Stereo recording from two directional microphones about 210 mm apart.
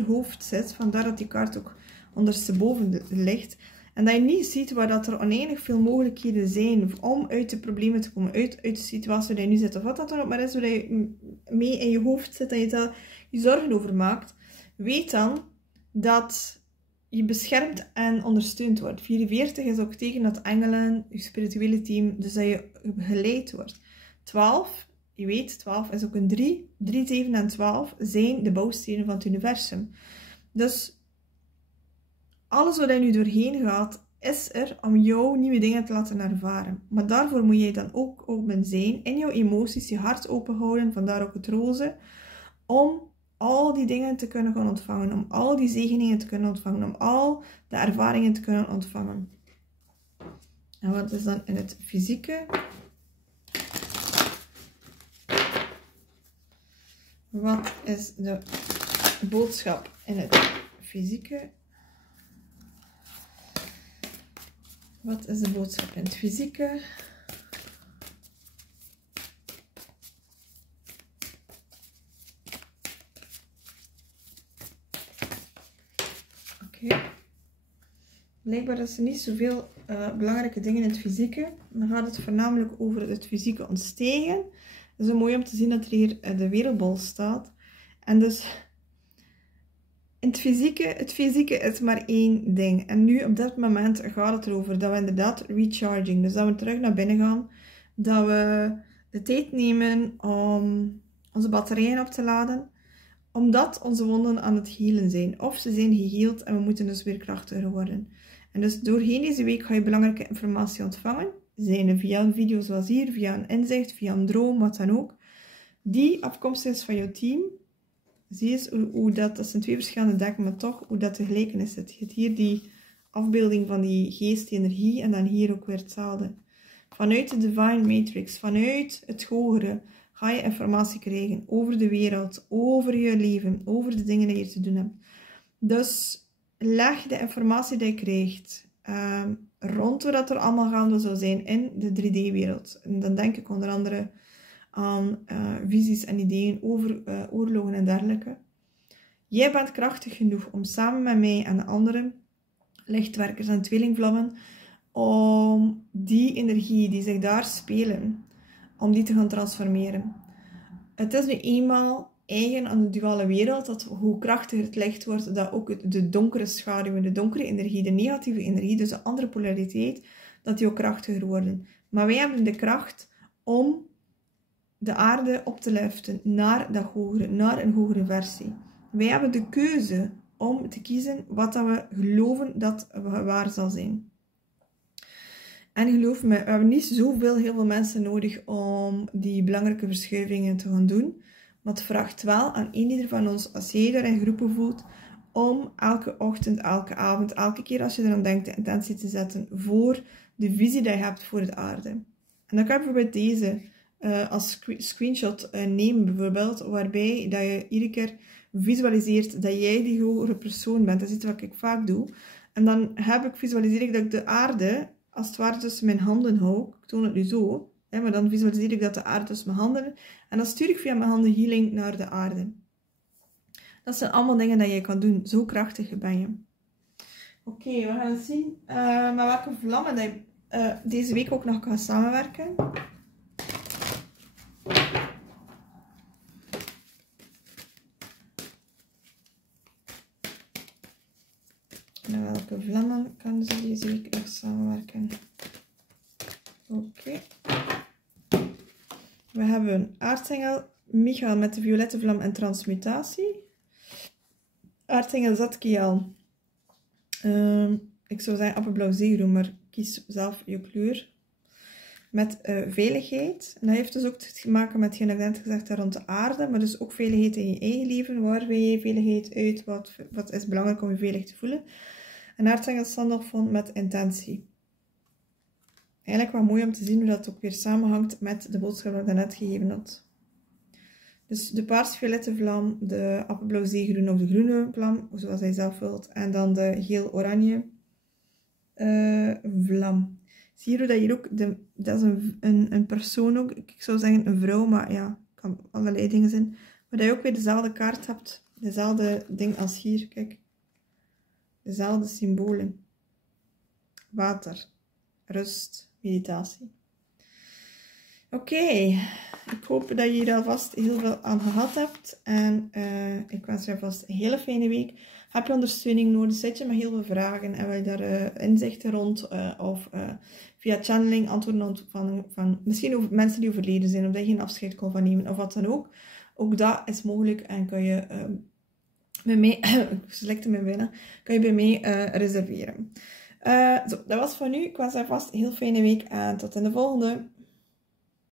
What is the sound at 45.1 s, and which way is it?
Speech, 45° right (ahead or behind).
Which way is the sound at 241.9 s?
45° right (ahead or behind).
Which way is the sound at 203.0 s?
40° right (ahead or behind).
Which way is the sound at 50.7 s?
45° right (ahead or behind).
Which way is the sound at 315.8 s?
30° right (ahead or behind).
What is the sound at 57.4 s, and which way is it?
Speech, 45° right (ahead or behind).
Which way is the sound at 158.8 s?
40° right (ahead or behind).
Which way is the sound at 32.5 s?
45° right (ahead or behind).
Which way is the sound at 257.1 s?
35° right (ahead or behind).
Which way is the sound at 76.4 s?
45° right (ahead or behind).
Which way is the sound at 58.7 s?
25° right (ahead or behind).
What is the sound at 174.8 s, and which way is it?
A woman's voice, 40° right (ahead or behind).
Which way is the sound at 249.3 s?
40° right (ahead or behind).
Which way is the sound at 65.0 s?
45° right (ahead or behind).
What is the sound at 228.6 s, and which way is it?
Speech, 50° right (ahead or behind).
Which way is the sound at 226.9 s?
45° right (ahead or behind).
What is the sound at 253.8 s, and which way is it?
Sneeze, 40° right (ahead or behind).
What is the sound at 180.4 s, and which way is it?
A woman's voice, 45° right (ahead or behind).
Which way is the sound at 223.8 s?
45° right (ahead or behind).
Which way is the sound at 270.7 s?
40° right (ahead or behind).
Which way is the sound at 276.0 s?
35° right (ahead or behind).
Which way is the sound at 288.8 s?
45° right (ahead or behind).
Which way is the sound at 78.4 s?
50° right (ahead or behind).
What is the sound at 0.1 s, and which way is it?
A woman's voice, 45° right (ahead or behind).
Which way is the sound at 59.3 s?
40° right (ahead or behind).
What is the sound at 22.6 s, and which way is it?
A woman's voice, 45° right (ahead or behind).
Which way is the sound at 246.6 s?
50° right (ahead or behind).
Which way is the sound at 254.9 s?
35° right (ahead or behind).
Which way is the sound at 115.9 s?
35° right (ahead or behind).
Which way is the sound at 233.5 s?
40° right (ahead or behind).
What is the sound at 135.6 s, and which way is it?
Speech, 40° right (ahead or behind).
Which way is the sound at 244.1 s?
45° right (ahead or behind).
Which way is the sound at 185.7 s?
45° right (ahead or behind).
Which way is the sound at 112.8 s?
40° right (ahead or behind).